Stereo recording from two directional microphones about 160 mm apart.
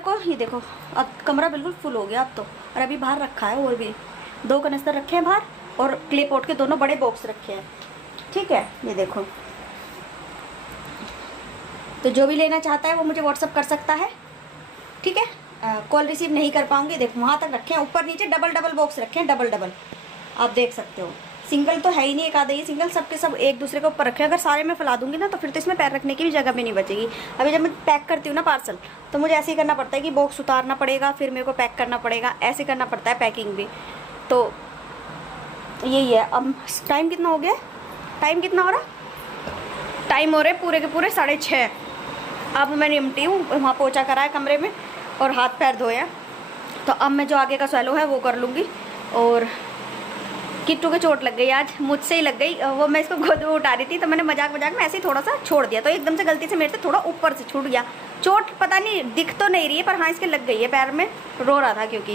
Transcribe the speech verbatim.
को ये देखो अब कमरा बिल्कुल फुल हो गया अब तो। और अभी बाहर रखा है और भी दो कनस्तर रखे हैं बाहर और क्ले पॉट के दोनों बड़े बॉक्स रखे हैं। ठीक है, ये देखो। तो जो भी लेना चाहता है वो मुझे व्हाट्सअप कर सकता है। ठीक है, कॉल रिसीव नहीं कर पाऊँगी। देखो वहाँ तक रखे हैं, ऊपर नीचे डबल डबल बॉक्स रखे हैं, डबल डबल आप देख सकते हो। सिंगल तो है ही नहीं, एक आधा ही सिंगल, सबके सब एक दूसरे के ऊपर रखे हैं। अगर सारे मैं फैला दूंगी ना तो फिर तो इसमें पैर रखने की भी जगह भी नहीं बचेगी। अभी जब मैं पैक करती हूँ ना पार्सल तो मुझे ऐसे ही करना पड़ता है कि बॉक्स उतारना पड़ेगा, फिर मेरे को पैक करना पड़ेगा, ऐसे करना पड़ता है पैकिंग भी। तो यही है। अब टाइम कितना हो गया, टाइम कितना हो रहा, टाइम हो रहे पूरे के पूरे साढ़े छः। अब मैं निमटी हूँ, वहाँ पोछा करा है कमरे में और हाथ पैर धोया। तो अब मैं जो आगे का स्वैलो है वो कर लूँगी। और किट्टू के चोट लग गई आज, मुझसे ही लग गई। वो मैं इसको गोद में उठा रही थी तो मैंने मजाक मजाक में ऐसे ही थोड़ा सा छोड़ दिया, तो एकदम से गलती से मेरे से थोड़ा ऊपर से छूट गया। चोट पता नहीं दिख तो नहीं रही है पर हाँ इसके लग गई है पैर में, रो रहा था क्योंकि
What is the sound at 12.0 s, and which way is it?
A woman's voice, 30° right (ahead or behind).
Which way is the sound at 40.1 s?
Centre (ahead or behind).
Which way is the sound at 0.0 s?
15° right (ahead or behind).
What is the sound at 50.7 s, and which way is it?
A woman's voice, 5° right (ahead or behind).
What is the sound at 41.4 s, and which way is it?
A woman's voice, centre (ahead or behind).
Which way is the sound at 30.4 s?
10° right (ahead or behind).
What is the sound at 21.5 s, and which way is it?
A woman's voice, 35° right (ahead or behind).